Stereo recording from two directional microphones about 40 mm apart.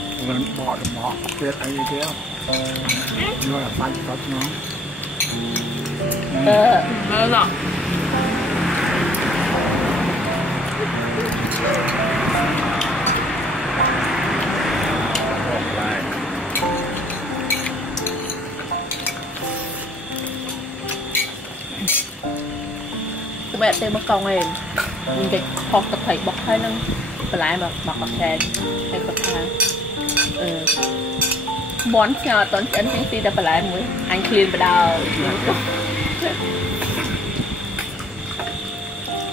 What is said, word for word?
Mình bỏ được bỏ tiết ấy kia nhưng mà phải có nó ờ vâng ạ mẹ tên bác con em mình cái hộp tập thể bọc hai năng và lại mà bọc bọc chèn hay bọc hai ừ món cho tốn chân anh ti đã phải lại mới anh clean vào đầu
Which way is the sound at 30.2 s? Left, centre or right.
Right.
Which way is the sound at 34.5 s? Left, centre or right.
Centre.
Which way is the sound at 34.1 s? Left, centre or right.
Left.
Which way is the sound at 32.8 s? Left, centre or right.
Centre.